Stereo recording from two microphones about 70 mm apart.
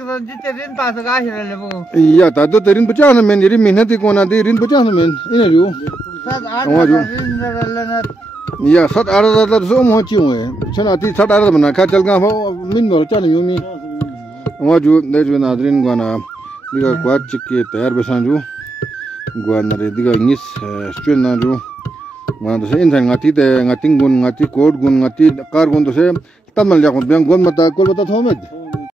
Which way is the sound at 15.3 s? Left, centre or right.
Centre.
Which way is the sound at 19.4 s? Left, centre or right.
Centre.